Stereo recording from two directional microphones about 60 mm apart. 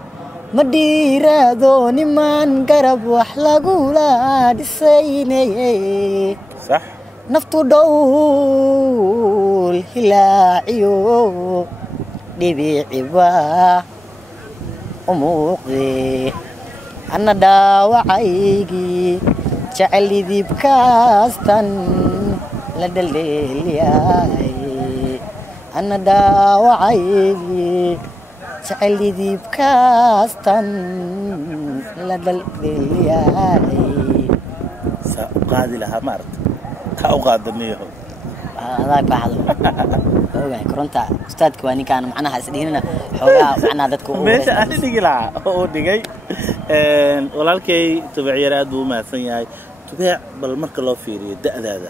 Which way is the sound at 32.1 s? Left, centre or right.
Centre.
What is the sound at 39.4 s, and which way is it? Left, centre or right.
Speech, right.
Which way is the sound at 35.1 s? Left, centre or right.
Right.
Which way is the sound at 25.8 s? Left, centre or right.
Centre.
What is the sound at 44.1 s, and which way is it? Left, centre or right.
Speech, right.